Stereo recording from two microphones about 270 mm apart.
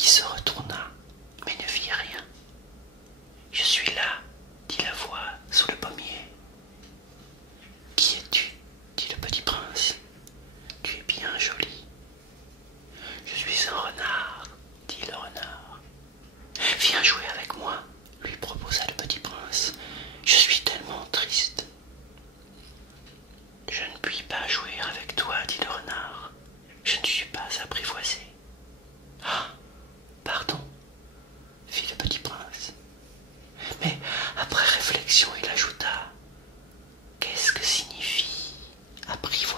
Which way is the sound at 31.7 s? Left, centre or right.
Centre.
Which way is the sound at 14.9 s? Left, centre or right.
Centre.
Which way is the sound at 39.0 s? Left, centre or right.
Centre.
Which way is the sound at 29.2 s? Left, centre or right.
Centre.